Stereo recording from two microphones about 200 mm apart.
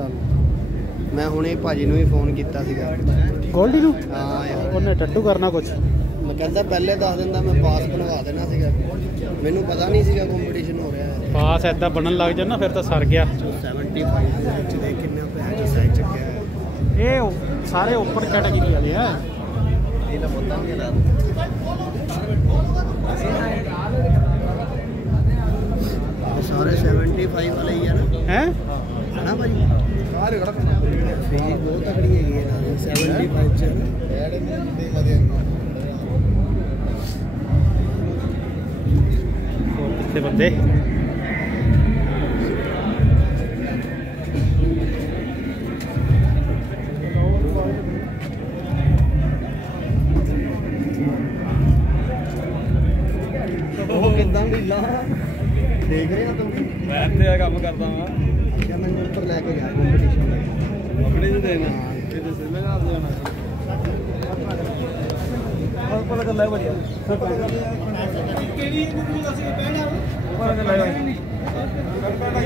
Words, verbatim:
मैं हुणे भाजी नूं ही फोन कीता सीगा गोल्डी नूं। हाँ यार उन्हें टट्टू करना कुछ मैं कहता पहले दस दिन का मैं पास बनवा देना सीगा मैनू पता नहीं सीगा कंपीटिशन हो रहा है पास ऐदा बनन लग जाए ना फिर तो सर गया। सैवनटी फाइव किन्ने पैसे साइज चुके ये सारे ऊपर कैटेगरी वाले है सारे सैवनटी फाइव वाले ही है ना है ना भाई फीस बहुत तगड़ी है सैवनटी फाइव कितने बंदे देख रहे हो तुम मैं तो काम करता हूँ क्या मैंने ऊपर लेके गया कंपटीशन में अपने से देना ये तो सिर्फ लगा देना और पता कर ले बढ़िया सर केडी को बोला से पहले ऊपर कर ले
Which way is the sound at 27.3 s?
70° left (ahead or behind).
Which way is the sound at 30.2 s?
55° right (ahead or behind).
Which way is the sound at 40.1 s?
5° right (ahead or behind).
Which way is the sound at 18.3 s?
25° left (ahead or behind).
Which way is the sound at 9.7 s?
55° right (ahead or behind).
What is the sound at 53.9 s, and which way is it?
Music, 55° left (ahead or behind).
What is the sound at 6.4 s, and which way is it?
Speech, 35° right (ahead or behind).